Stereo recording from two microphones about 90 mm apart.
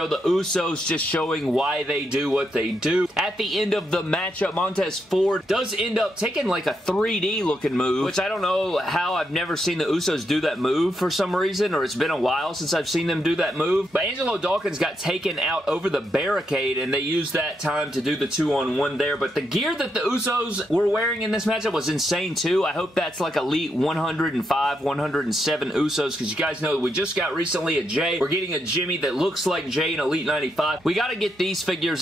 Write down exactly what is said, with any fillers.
The Usos just showing why they do what they do. At the end of the matchup, Montez Ford does end up taking like a three D looking move, which I don't know how. I've never seen the Usos do that move for some reason, or it's been a while since I've seen them do that move. But Angelo Dawkins got taken out over the barricade, and they used that time to do the two on one there. But the gear that the Usos were wearing in this matchup was insane too. I hope that's like Elite one oh five, one oh seven Usos, because you guys know we just got recently a Jay. We're getting a Jimmy that looks like Jay in Elite ninety-five. We got to get these figures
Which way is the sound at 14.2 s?
10° right (ahead or behind).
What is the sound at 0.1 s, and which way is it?
A man's voice, centre (ahead or behind).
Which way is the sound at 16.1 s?
5° right (ahead or behind).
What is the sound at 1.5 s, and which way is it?
Speech, 10° right (ahead or behind).